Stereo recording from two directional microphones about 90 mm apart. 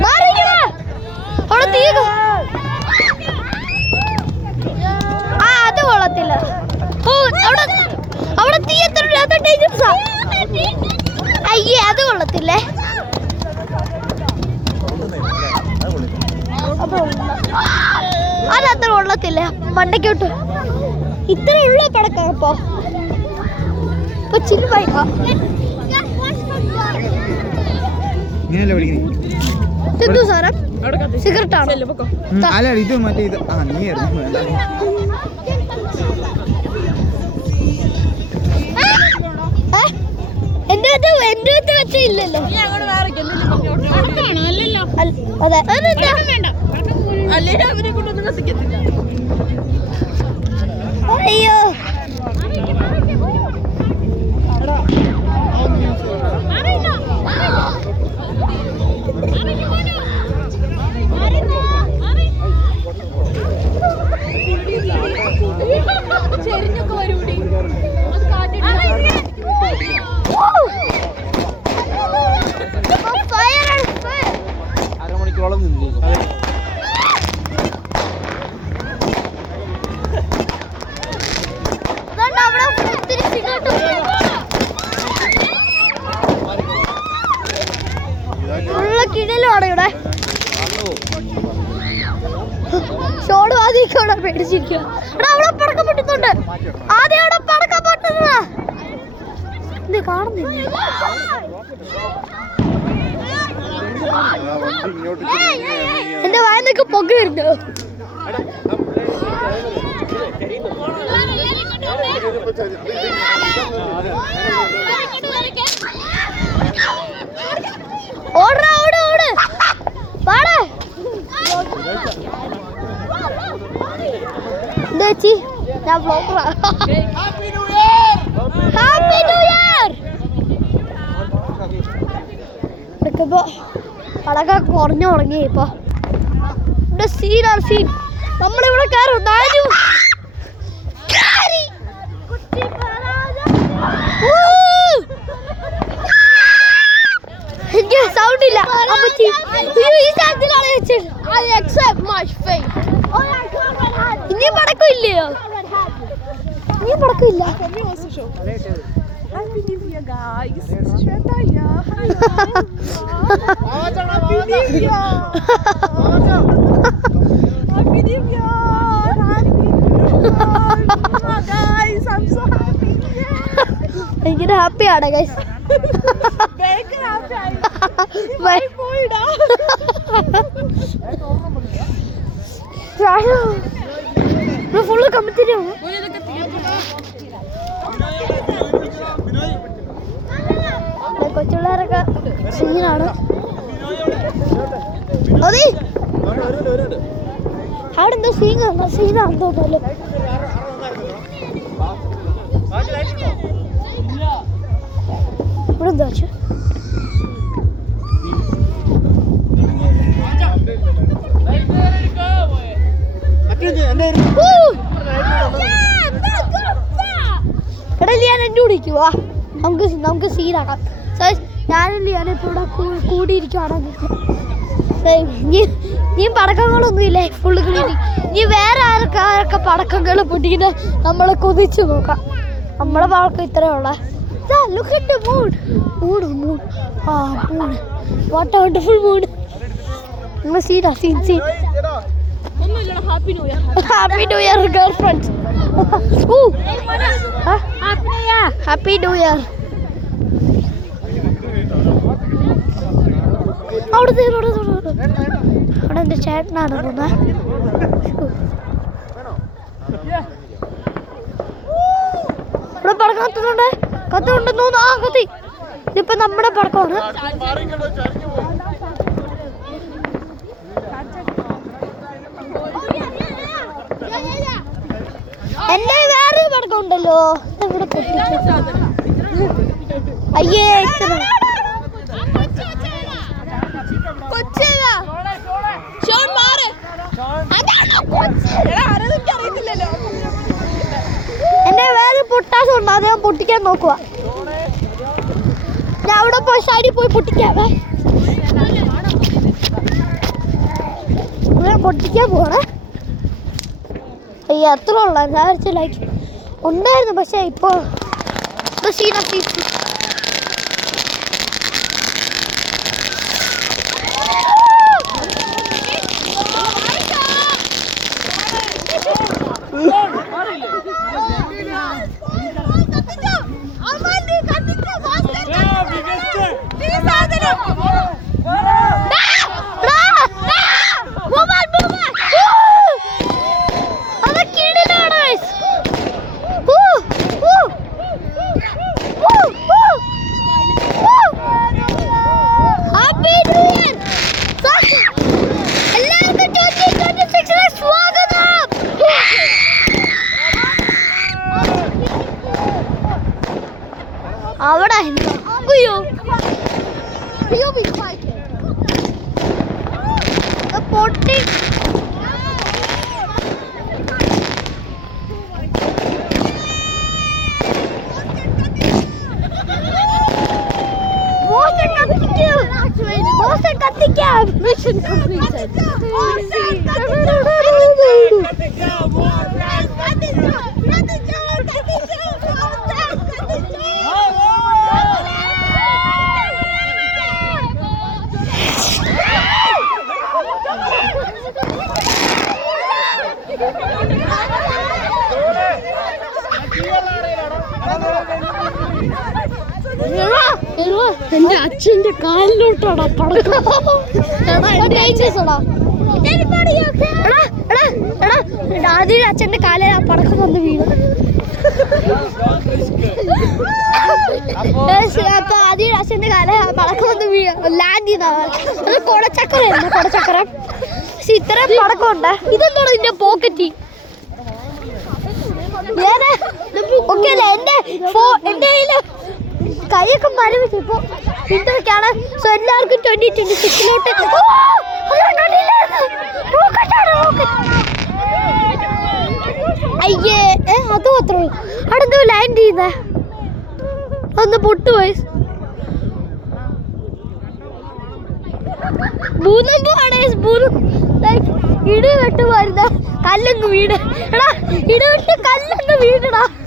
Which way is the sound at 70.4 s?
20° right (ahead or behind).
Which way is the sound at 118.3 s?
Centre (ahead or behind).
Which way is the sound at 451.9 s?
10° left (ahead or behind).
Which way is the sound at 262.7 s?
30° left (ahead or behind).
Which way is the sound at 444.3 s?
30° left (ahead or behind).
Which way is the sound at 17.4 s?
20° right (ahead or behind).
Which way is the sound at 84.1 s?
25° left (ahead or behind).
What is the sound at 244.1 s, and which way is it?
Speech, 15° left (ahead or behind).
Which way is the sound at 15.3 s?
25° right (ahead or behind).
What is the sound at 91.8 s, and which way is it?
Music, 25° right (ahead or behind).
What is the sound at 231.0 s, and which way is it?
Speech, 60° left (ahead or behind).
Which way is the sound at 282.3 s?
Centre (ahead or behind).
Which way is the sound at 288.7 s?
15° left (ahead or behind).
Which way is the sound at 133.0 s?
50° left (ahead or behind).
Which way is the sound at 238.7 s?
90° left.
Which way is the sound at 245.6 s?
30° left (ahead or behind).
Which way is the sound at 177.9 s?
45° left (ahead or behind).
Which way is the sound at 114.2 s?
35° left (ahead or behind).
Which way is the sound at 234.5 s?
25° left (ahead or behind).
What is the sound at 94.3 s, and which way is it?
A woman's voice, 40° left (ahead or behind).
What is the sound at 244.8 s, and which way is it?
Speech, 30° left (ahead or behind).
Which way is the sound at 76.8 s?
65° left (ahead or behind).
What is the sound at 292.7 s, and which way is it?
Speech, 30° left (ahead or behind).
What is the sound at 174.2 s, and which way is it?
Speech, 20° left (ahead or behind).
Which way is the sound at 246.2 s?
5° left (ahead or behind).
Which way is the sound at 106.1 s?
20° left (ahead or behind).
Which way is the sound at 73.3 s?
15° right (ahead or behind).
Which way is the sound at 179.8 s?
70° left (ahead or behind).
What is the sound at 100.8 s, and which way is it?
Speech, centre (ahead or behind).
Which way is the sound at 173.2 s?
20° left (ahead or behind).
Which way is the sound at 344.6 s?
45° left (ahead or behind).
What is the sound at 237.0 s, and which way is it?
Speech, centre (ahead or behind).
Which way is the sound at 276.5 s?
70° left (ahead or behind).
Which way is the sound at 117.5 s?
20° left (ahead or behind).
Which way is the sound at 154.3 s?
30° left (ahead or behind).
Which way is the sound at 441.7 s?
10° left (ahead or behind).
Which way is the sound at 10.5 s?
80° right.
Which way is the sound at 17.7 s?
5° right (ahead or behind).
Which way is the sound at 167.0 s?
5° right (ahead or behind).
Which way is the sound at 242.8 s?
90° left.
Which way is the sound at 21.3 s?
90° left.